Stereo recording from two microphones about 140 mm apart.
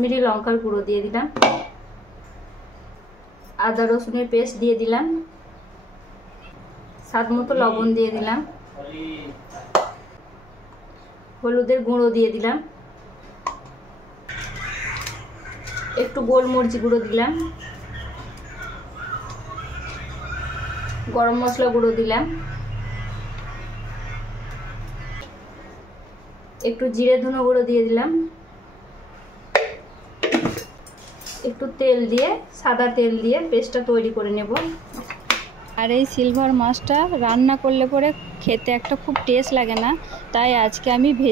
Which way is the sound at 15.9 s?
25° left (ahead or behind).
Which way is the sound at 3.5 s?
25° left (ahead or behind).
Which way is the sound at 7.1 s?
20° left (ahead or behind).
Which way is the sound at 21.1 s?
25° left (ahead or behind).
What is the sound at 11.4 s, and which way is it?
A woman's voice, 20° left (ahead or behind).